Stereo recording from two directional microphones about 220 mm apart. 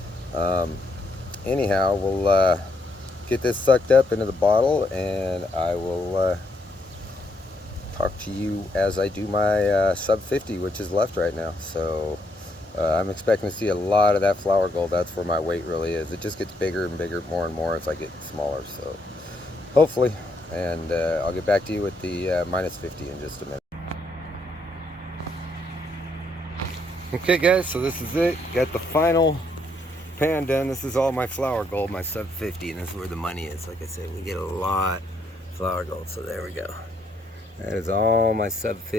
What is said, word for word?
Um, anyhow, we'll uh, get this sucked up into the bottle, and I will uh, talk to you as I do my uh, sub fifty, which is left right now. So uh, I'm expecting to see a lot of that flower gold. That's where my weight really is. It just gets bigger and bigger more and more as I get smaller. So hopefully, and uh, I'll get back to you with the uh, minus fifty in just a minute. Okay guys, so this is it. Got the final pan done. This is all my flower gold, my sub fifty, and this is where the money is. Like I said, we get a lot of flower gold, so there we go. That is all my sub fifty.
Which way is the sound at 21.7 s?
50° left (ahead or behind).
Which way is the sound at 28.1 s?
10° left (ahead or behind).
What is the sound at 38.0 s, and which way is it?
Speech, 45° right (ahead or behind).